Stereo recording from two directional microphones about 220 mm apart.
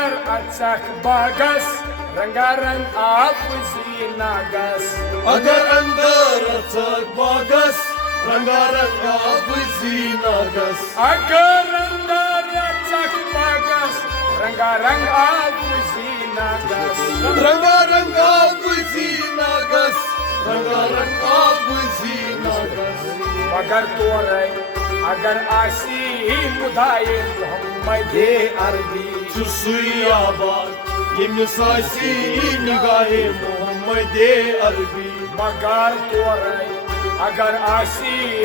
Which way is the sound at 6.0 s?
45° right (ahead or behind).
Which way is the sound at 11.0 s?
5° right (ahead or behind).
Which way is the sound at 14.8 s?
5° right (ahead or behind).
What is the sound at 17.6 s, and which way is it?
Music, 50° right (ahead or behind).